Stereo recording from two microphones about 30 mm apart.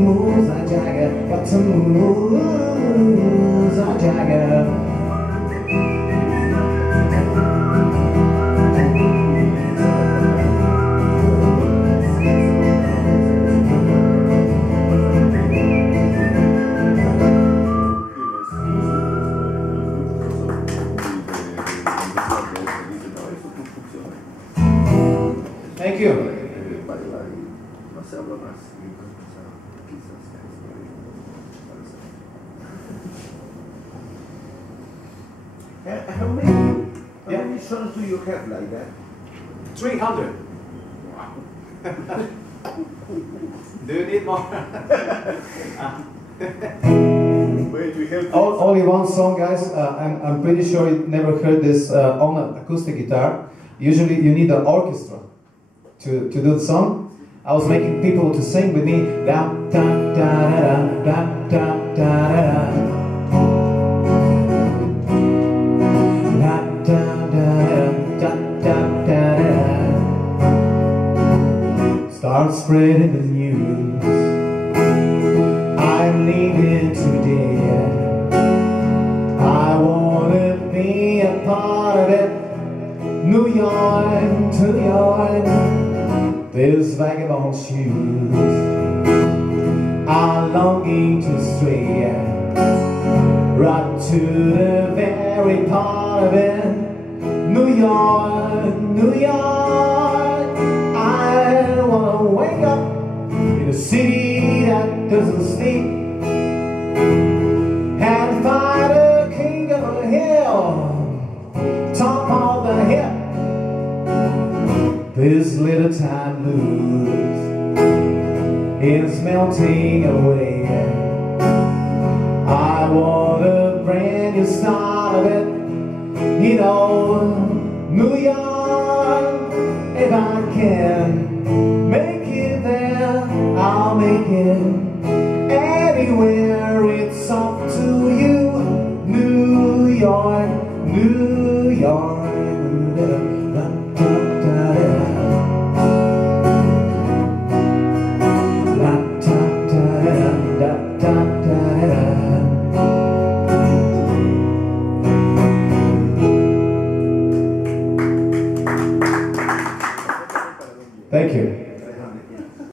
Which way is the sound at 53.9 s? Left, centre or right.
Centre.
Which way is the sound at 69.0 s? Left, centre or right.
Right.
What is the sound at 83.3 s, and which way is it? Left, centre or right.
Music, centre.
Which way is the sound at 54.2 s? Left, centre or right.
Right.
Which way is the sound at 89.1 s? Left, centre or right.
Centre.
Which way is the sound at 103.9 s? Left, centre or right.
Centre.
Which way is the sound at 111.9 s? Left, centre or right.
Centre.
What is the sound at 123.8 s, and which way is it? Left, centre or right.
Music, centre.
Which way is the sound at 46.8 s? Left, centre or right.
Centre.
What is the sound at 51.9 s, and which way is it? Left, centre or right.
Speech, right.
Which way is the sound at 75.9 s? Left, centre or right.
Right.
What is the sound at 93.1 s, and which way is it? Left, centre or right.
Music, centre.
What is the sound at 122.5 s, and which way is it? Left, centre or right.
Music, centre.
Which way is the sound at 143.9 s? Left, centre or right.
Centre.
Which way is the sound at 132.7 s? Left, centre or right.
Centre.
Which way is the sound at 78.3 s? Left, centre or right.
Centre.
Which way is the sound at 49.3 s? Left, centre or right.
Right.